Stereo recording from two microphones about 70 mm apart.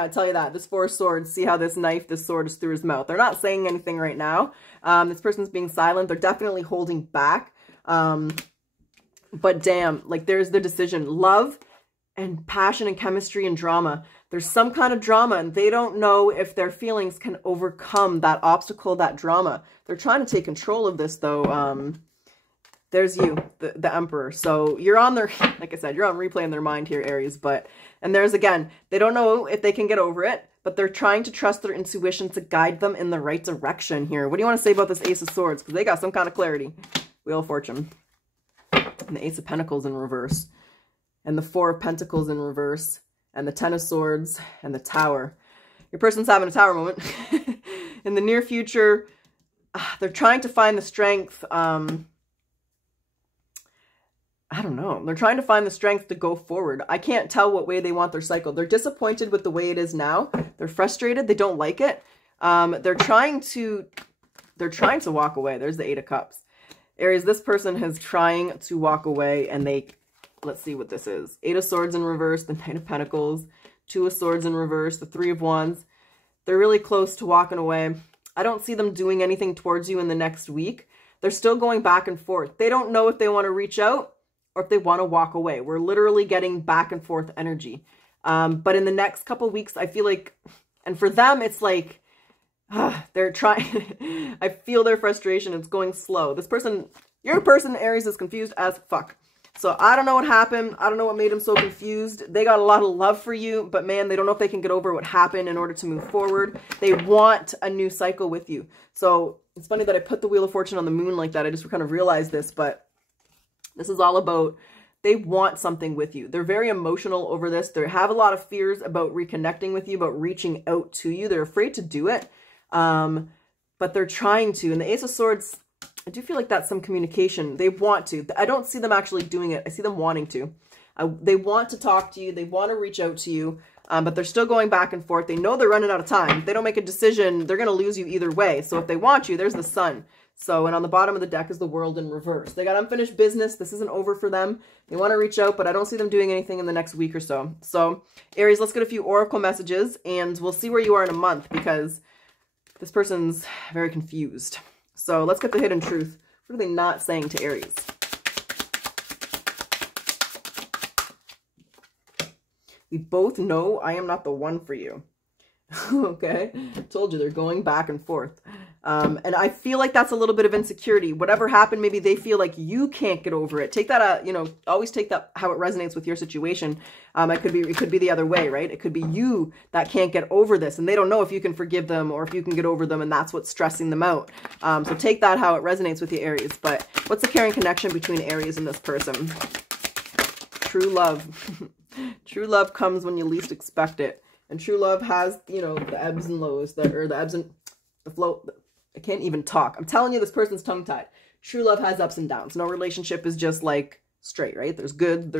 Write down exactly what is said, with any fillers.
I tell you that, this Four of Swords, see how this knife, this sword is through his mouth. They're not saying anything right now. Um, this person's being silent. They're definitely holding back. Um, but damn, like there's the decision. Love and passion and chemistry and drama. There's some kind of drama and they don't know if their feelings can overcome that obstacle, that drama. They're trying to take control of this though. Um, there's you, the, the Emperor. So you're on their, like I said, you're on replay in their mind here, Aries. But, and there's again, they don't know if they can get over it, but they're trying to trust their intuition to guide them in the right direction here. What do you want to say about this Ace of Swords? Because they got some kind of clarity. Wheel of Fortune. And the Ace of Pentacles in reverse. And the Four of Pentacles in reverse. And the Ten of Swords. And the Tower. Your person's having a tower moment. In the near future, they're trying to find the strength. Um, I don't know. They're trying to find the strength to go forward. I can't tell what way they want their cycle. They're disappointed with the way it is now. They're frustrated. They don't like it. Um, they're trying to, they're trying to walk away. There's the Eight of Cups. Aries, this person is trying to walk away and they, let's see what this is. Eight of Swords in reverse, the Knight of Pentacles, Two of Swords in reverse, the Three of Wands. They're really close to walking away. I don't see them doing anything towards you in the next week. They're still going back and forth. They don't know if they want to reach out or if they want to walk away. We're literally getting back and forth energy. Um, but in the next couple weeks, I feel like, and for them, it's like, uh, they're trying, I feel their frustration. It's going slow. This person, your person, Aries, is confused as fuck. So I don't know what happened. I don't know what made them so confused. They got a lot of love for you, but man, they don't know if they can get over what happened in order to move forward. They want a new cycle with you. So it's funny that I put the Wheel of Fortune on the moon like that. I just kind of realized this, but this is all about, they want something with you. They're very emotional over this. They have a lot of fears about reconnecting with you, about reaching out to you. They're afraid to do it, um, but they're trying to. And the Ace of Swords, I do feel like that's some communication. They want to. I don't see them actually doing it. I see them wanting to. Uh, they want to talk to you. They want to reach out to you, um, but they're still going back and forth. They know they're running out of time. If they don't make a decision, they're going to lose you either way. So if they want you, there's the Sun. So, and on the bottom of the deck is the World in reverse. They got unfinished business. This isn't over for them. They want to reach out, but I don't see them doing anything in the next week or so. So, Aries, let's get a few oracle messages, and we'll see where you are in a month, because this person's very confused. So, let's get the hidden truth. What are they not saying to Aries? We both know I am not the one for you. Okay? I told you, they're going back and forth. Um, and I feel like that's a little bit of insecurity. Whatever happened, maybe they feel like you can't get over it. Take that, uh, you know, always take that how it resonates with your situation. Um, it could be, it could be the other way, right? It could be you that can't get over this, and they don't know if you can forgive them or if you can get over them, and that's what's stressing them out. Um, so take that how it resonates with you, Aries. But what's the caring connection between Aries and this person? True love. True love comes when you least expect it. And true love has, you know, the ebbs and lows, the, or the ebbs and the flow. I can't even talk. I'm telling you, this person's tongue-tied. True love has ups and downs. No relationship is just like straight, right? There's good, there's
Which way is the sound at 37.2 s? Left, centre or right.
Left.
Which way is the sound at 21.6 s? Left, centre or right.
Left.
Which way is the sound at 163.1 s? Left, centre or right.
Left.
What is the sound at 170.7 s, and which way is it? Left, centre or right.
Speech, centre.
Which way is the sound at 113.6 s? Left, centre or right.
Centre.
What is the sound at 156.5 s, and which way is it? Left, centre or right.
Speech, left.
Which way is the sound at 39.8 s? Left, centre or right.
Left.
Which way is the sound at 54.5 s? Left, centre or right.
Left.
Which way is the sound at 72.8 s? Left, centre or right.
Centre.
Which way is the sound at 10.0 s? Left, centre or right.
Centre.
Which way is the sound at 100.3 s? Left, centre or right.
Centre.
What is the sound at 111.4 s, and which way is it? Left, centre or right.
Speech, centre.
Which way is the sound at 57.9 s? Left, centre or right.
Left.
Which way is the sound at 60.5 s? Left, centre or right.
Left.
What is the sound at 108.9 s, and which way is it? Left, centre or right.
Speech, left.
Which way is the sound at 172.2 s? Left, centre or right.
Right.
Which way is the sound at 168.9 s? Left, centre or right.
Left.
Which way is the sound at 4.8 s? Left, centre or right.
Centre.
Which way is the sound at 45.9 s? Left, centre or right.
Centre.